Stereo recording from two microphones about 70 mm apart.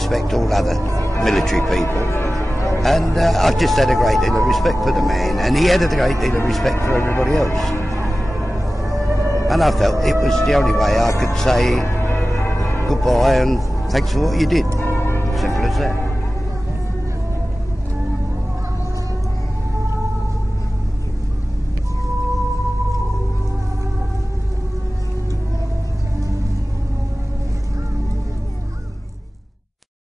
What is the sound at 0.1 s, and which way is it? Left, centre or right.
Speech, centre.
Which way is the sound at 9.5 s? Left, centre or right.
Centre.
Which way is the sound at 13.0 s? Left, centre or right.
Centre.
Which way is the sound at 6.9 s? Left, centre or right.
Left.